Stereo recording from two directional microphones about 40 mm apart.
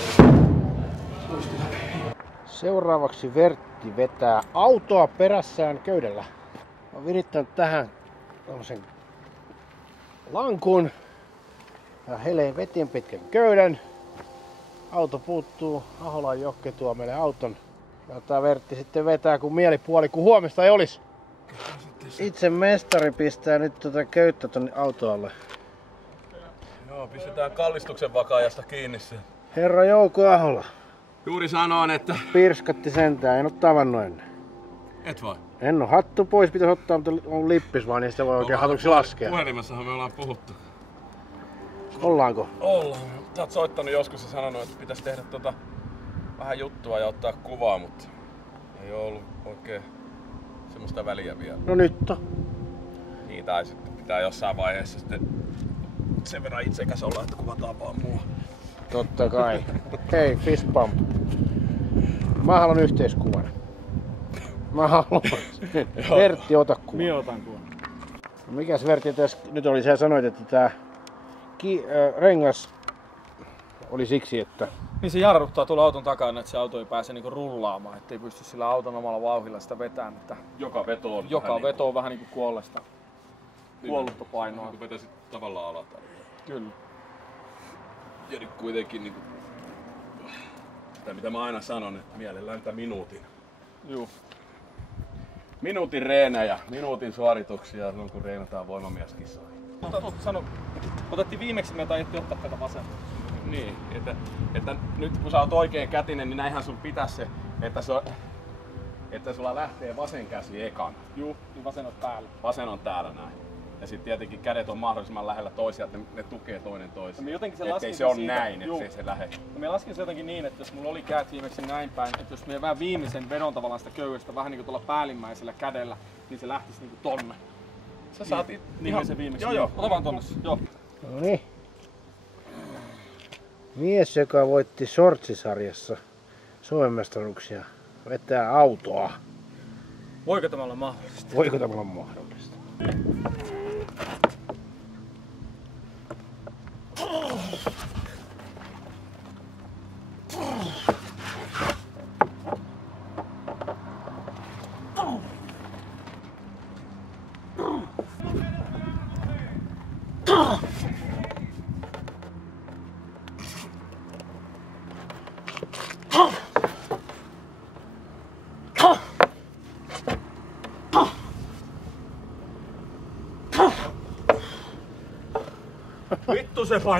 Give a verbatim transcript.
Seuraavaksi Vertti vetää autoa perässään köydellä. Olen virittänyt tähän tämmösen lankun ja heleen vetin pitkän köydän. Auto puuttuu, Aholan Jokke tuo meille auton. Ja tää Vertti sitten vetää kun mielipuoli, kun huomista ei olisi. Itse mestari pistää nyt tuota köyttä tonne autoalle. Joo, pistetään kallistuksen vakaajasta kiinni se. Herra Jouko Ahola. Juuri sanoin, että... Pirskatti sentään, en oo tavannut ennen. Et vai? En oo, hattu pois pitäis ottaa, mutta on lippis vaan, niin sitä voi oikein hatuksi laskea. Puhelimessahan me ollaan puhuttu. Ollaanko? Ollaan. Sä oot soittanut joskus ja sanonut, että pitäis tehdä tota vähän juttua ja ottaa kuvaa, mutta ei oo ollut oikein semmoista väliä vielä. No nyt on. Niin, tai sitten pitää jossain vaiheessa sitten sen verran itsekäs olla, että kuvataan vaan mua. Totta kai. Hei, fist bump. Mä haluan yhteiskuvan. Mä haluan. Vertti, ota kuvan. Minä otan kuvan. No mikäs Vertti tässä nyt oli? Sä sanoit, että tää ki- äh, rengas oli siksi, että... Niin se jarruttaa tuolla auton takana, että se auto ei pääse niinku rullaamaan, ettei pysty sillä auton omalla vauhdilla sitä vetämään. Että joka veto on joka vähän, veto on niin vähän niinku kuollesta. Kuollutta painoa. Niin vetäisit tavallaan alataan. Kyllä. Ja nyt kuitenkin niinku... Sitä mitä mä aina sanon, että mielellään niitä minuutin. Juu. Minuutin reenejä, minuutin suorituksia silloin kun reenataan voimamieskisoihin. Sano, otettiin viimeksi me taidettiin ottaa tätä vasemmalla. Niin, että, että nyt kun sä oot oikein kätinen, niin näinhän sun pitäisi se, että, se, että sulla lähtee vasen käsi ekana. Juu, niin vasen on täällä. Vasen on täällä näin. Ja sitten tietenkin kädet on mahdollisimman lähellä toisiaan, että ne, ne tukee toinen toisiaan. Ettei se ole näin, ettei se lähde. No me laskin se jotenkin niin, että jos mulla oli käät viimeksi näin päin, että jos me vähän viimeisen vedon tavallaan sitä köydestä vähän niinku tuolla päällimmäisellä kädellä, niin se lähtisi niinku tonne. Sä saat niin, ihan se viimeksi. Joo joo. Ota vaan tonne. Joo. Noniin. Mies, joka voitti shortsisarjassa Suomen mestaruuksia, vetää autoa. Voiko tämä olla mahdollista? Voiko tämä olla mahdollista? Vittu se paino!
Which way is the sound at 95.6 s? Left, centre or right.
Right.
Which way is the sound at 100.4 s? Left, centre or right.
Centre.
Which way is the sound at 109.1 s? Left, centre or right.
Centre.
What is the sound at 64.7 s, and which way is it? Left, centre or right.
Speech, left.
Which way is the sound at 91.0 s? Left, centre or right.
Centre.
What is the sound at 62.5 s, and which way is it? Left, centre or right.
Speech, centre.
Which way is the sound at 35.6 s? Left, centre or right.
Left.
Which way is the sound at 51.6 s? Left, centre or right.
Left.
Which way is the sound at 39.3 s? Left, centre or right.
Centre.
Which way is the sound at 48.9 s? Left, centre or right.
Centre.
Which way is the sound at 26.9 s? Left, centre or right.
Centre.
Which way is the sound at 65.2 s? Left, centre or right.
Centre.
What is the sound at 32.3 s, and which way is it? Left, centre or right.
Speech, left.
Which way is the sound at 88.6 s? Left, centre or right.
Centre.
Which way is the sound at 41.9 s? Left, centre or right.
Centre.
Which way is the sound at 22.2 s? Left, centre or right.
Centre.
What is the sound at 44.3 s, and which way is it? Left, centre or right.
Speech, centre.